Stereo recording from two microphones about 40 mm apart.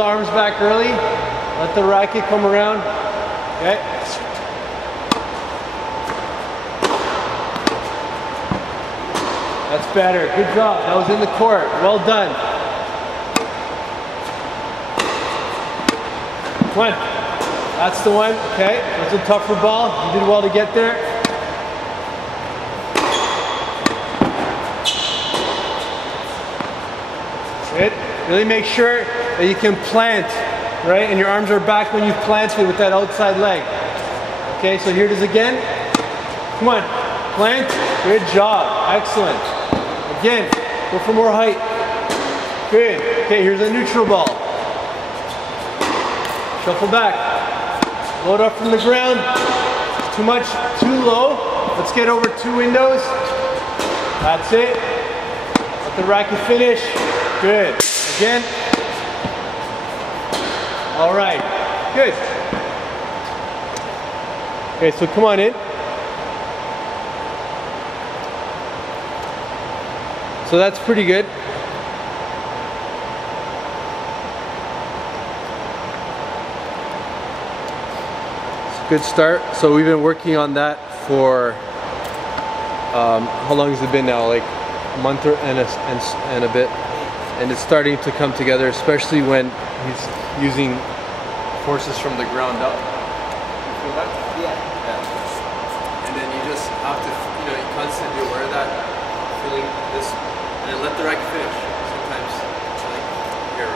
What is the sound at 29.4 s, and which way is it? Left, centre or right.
A man's voice, left.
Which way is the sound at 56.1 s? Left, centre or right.
Left.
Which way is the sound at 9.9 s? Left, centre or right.
Left.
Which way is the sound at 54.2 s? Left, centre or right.
Left.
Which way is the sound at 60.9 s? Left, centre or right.
Left.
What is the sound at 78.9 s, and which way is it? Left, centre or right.
Speech, centre.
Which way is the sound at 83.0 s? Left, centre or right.
Centre.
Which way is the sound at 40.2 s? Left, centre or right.
Left.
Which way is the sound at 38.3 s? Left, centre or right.
Left.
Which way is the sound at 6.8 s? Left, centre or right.
Centre.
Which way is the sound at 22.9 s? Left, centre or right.
Centre.